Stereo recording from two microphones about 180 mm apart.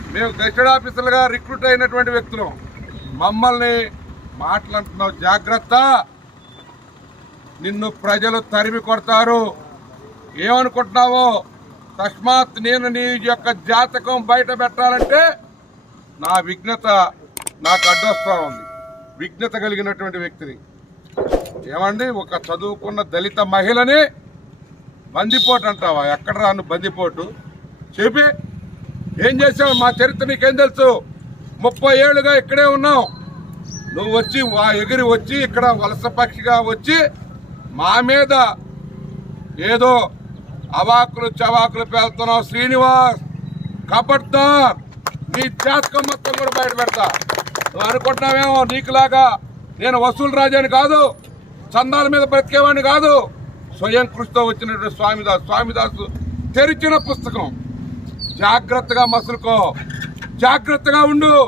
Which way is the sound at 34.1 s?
Centre (ahead or behind).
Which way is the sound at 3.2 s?
20° left (ahead or behind).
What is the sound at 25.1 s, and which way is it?
Speech, 5° left (ahead or behind).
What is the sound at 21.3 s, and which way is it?
Speech, centre (ahead or behind).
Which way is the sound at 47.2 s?
15° left (ahead or behind).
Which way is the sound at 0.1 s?
5° left (ahead or behind).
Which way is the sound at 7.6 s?
20° left (ahead or behind).